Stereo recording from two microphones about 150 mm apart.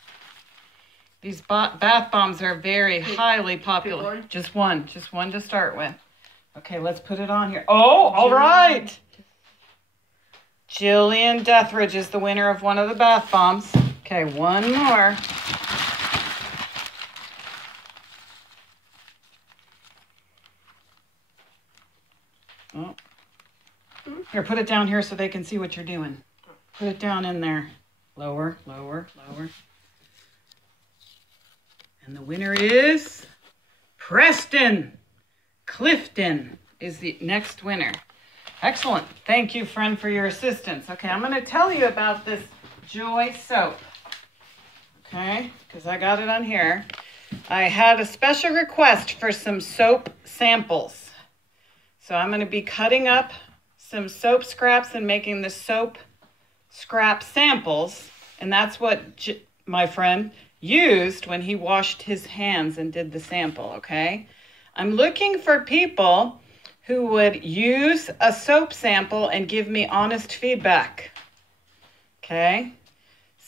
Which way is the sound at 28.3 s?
10° right (ahead or behind).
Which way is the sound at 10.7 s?
Centre (ahead or behind).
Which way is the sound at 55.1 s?
Centre (ahead or behind).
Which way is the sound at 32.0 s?
5° right (ahead or behind).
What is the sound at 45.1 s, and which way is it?
Speech, 30° left (ahead or behind).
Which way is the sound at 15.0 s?
30° left (ahead or behind).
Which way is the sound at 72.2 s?
Centre (ahead or behind).